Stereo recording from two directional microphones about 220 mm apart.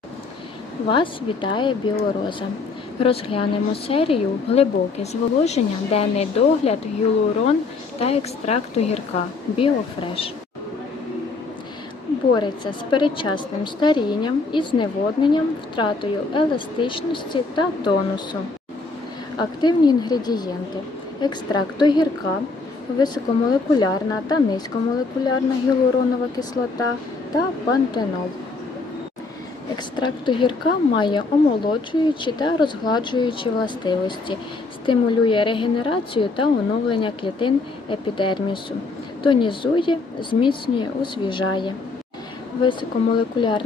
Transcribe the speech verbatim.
Вас вітає Білороза. Розглянемо серію глибоке зволоження, денний догляд, гіалурон та екстракт огірка Біофреш. Бореться з передчасним старінням і зневодненням, втратою еластичності та тонусу. Активні інгредієнти. Екстракт огірка, високомолекулярна та низькомолекулярна гіалуронова кислота та пантенол. Екстракт огірка має омолоджуючі та розгладжуючі властивості, стимулює регенерацію та оновлення клітин епідермісу, тонізує, зміцнює, освіжає. Високомолекулярна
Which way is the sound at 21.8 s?
20° left (ahead or behind).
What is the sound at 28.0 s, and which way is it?
A woman's voice, 20° left (ahead or behind).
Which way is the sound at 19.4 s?
20° left (ahead or behind).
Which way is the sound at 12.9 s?
20° left (ahead or behind).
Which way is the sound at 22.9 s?
20° left (ahead or behind).